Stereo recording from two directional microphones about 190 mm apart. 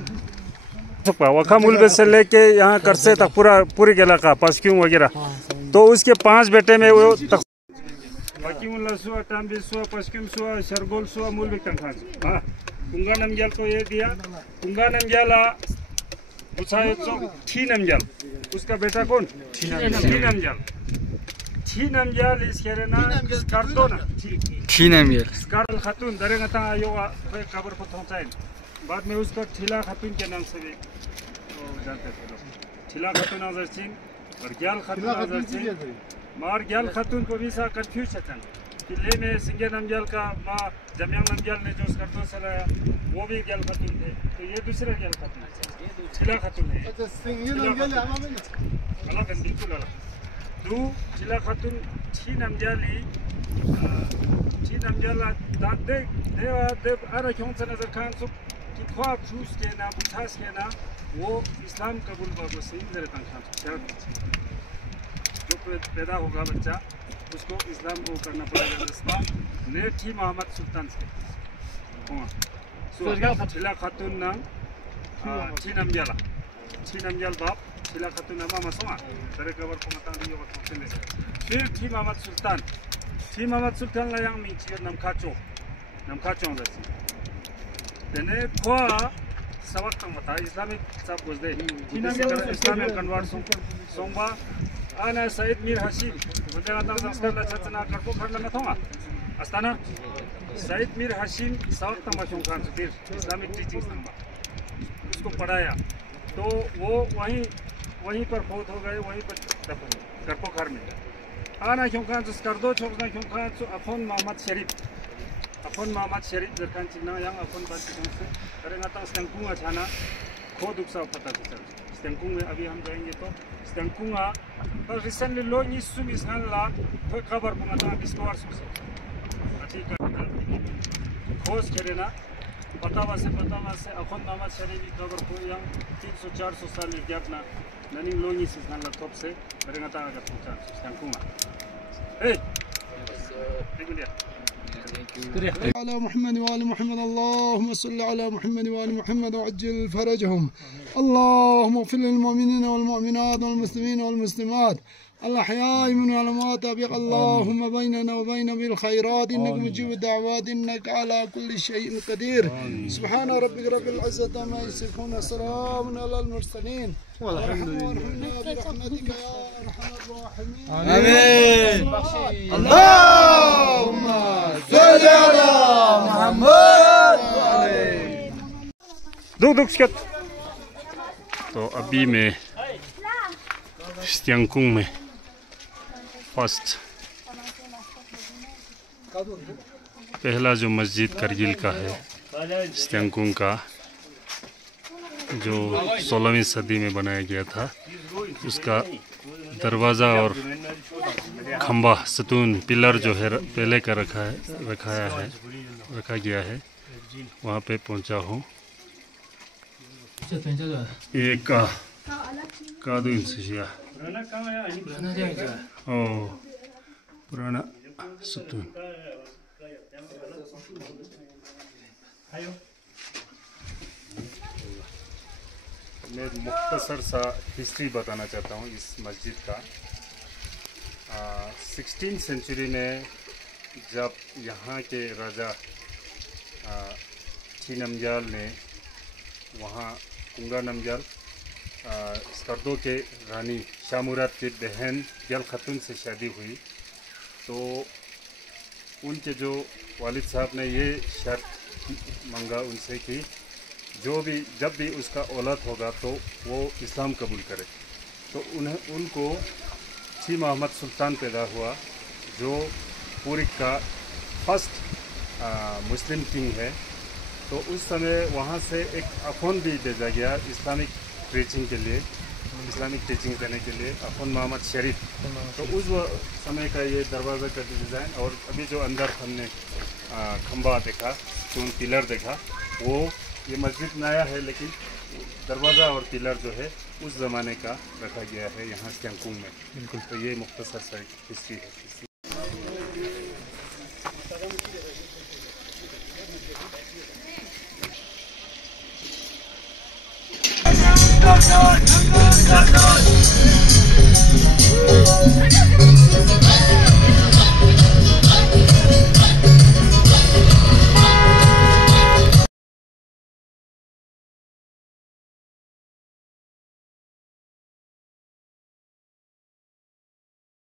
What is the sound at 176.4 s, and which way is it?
Music, 15° left (ahead or behind).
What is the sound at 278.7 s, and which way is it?
Speech, 5° right (ahead or behind).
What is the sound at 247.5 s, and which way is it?
Speech, 5° left (ahead or behind).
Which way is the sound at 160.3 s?
65° left (ahead or behind).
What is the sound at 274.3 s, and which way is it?
Speech, 10° left (ahead or behind).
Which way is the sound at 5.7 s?
15° left (ahead or behind).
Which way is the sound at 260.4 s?
10° left (ahead or behind).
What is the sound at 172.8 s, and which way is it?
Speech, 40° left (ahead or behind).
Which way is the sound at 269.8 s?
10° left (ahead or behind).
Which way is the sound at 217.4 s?
10° left (ahead or behind).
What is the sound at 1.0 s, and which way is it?
A man's voice, 10° right (ahead or behind).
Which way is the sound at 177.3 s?
65° left (ahead or behind).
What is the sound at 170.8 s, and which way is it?
Speech, 60° left (ahead or behind).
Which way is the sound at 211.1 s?
5° left (ahead or behind).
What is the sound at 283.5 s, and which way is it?
Speech, 5° left (ahead or behind).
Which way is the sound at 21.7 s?
25° left (ahead or behind).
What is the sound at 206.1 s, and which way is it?
Speech, centre (ahead or behind).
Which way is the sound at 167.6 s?
55° left (ahead or behind).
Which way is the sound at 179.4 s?
15° left (ahead or behind).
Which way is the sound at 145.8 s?
60° left (ahead or behind).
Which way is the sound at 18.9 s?
15° left (ahead or behind).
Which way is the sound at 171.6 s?
25° left (ahead or behind).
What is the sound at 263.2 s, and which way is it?
Speech, 10° left (ahead or behind).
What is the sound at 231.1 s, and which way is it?
Ratchet, 5° left (ahead or behind).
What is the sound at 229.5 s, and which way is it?
Speech, 15° left (ahead or behind).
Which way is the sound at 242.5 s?
20° left (ahead or behind).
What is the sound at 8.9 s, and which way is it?
Speech, 20° left (ahead or behind).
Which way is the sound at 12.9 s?
55° left (ahead or behind).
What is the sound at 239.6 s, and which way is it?
Speech, 10° left (ahead or behind).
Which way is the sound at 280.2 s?
5° right (ahead or behind).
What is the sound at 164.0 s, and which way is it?
Speech, 35° left (ahead or behind).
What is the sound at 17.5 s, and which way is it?
Speech, 70° left (ahead or behind).